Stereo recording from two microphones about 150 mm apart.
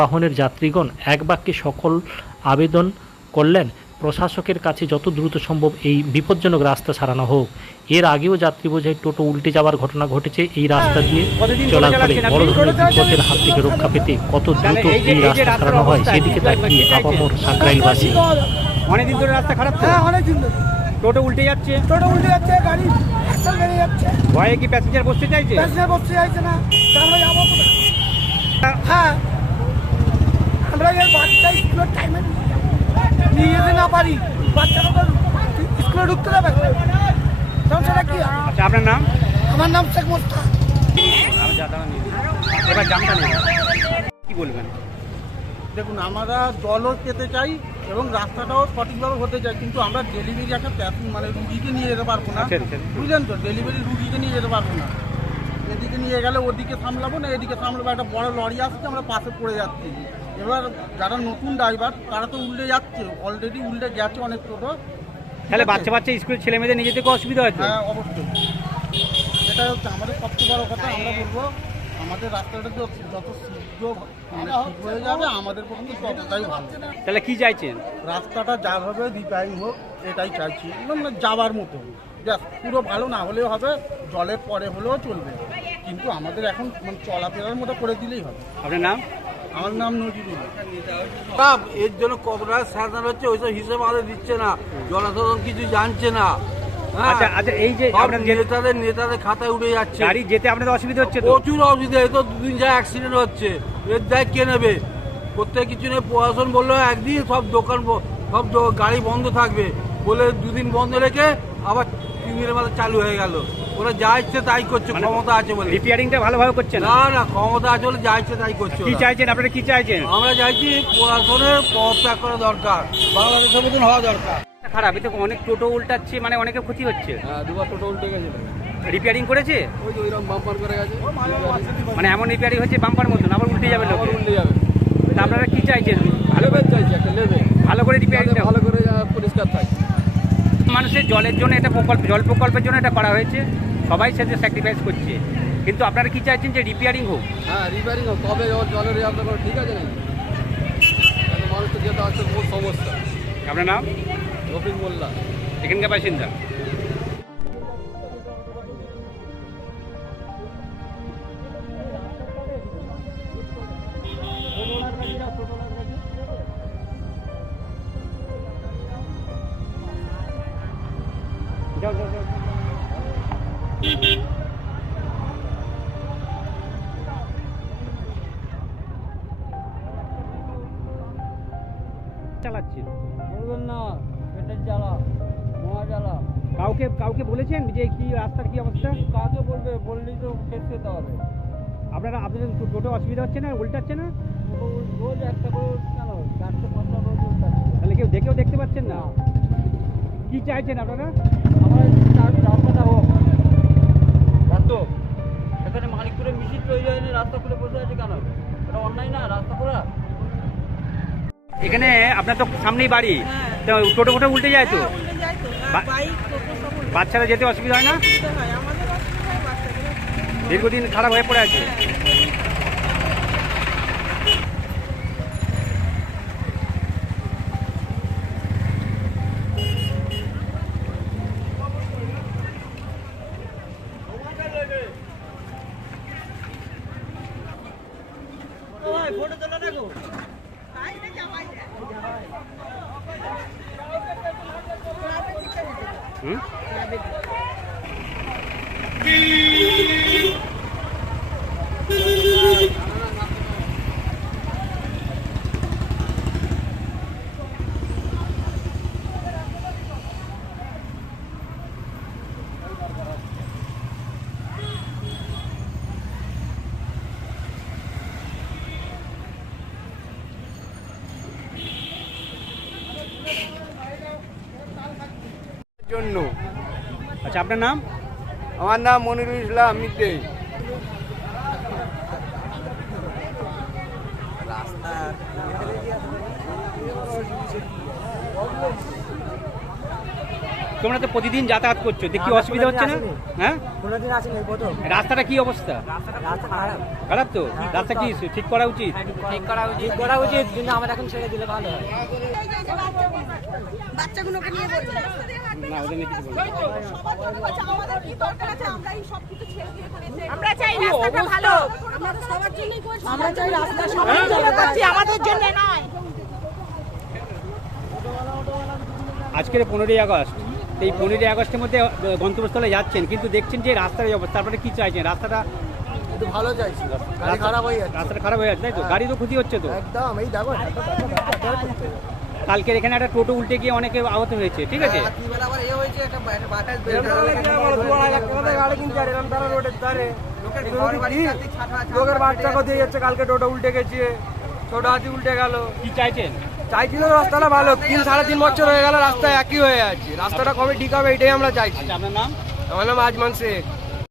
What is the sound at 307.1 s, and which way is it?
Speech, 40° right (ahead or behind).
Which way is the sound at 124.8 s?
10° right (ahead or behind).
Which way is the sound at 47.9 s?
15° right (ahead or behind).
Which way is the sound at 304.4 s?
90° right.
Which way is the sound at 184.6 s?
5° right (ahead or behind).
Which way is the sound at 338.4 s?
30° right (ahead or behind).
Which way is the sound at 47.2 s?
10° right (ahead or behind).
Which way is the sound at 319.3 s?
20° right (ahead or behind).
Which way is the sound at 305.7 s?
50° right (ahead or behind).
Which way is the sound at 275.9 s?
5° right (ahead or behind).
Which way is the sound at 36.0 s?
5° right (ahead or behind).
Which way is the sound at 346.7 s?
15° right (ahead or behind).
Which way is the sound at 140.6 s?
5° right (ahead or behind).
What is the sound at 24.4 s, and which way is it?
Speech, 10° right (ahead or behind).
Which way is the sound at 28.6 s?
5° right (ahead or behind).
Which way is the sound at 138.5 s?
45° right (ahead or behind).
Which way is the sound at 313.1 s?
20° left (ahead or behind).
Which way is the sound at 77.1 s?
5° right (ahead or behind).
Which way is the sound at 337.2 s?
50° right (ahead or behind).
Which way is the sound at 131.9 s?
10° right (ahead or behind).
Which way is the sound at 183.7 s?
Centre (ahead or behind).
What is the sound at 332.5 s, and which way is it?
A man's voice, 10° right (ahead or behind).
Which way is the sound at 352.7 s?
5° right (ahead or behind).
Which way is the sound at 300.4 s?
20° right (ahead or behind).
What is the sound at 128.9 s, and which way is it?
Speech, 10° right (ahead or behind).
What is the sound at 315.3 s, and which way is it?
Speech, 50° right (ahead or behind).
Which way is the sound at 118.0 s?
10° right (ahead or behind).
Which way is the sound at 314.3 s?
25° left (ahead or behind).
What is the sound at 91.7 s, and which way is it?
A man's voice, 10° right (ahead or behind).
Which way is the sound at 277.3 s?
5° right (ahead or behind).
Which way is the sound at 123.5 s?
80° right.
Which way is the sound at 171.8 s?
10° left (ahead or behind).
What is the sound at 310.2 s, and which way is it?
Speech, centre (ahead or behind).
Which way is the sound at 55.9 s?
20° right (ahead or behind).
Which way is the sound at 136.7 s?
50° right (ahead or behind).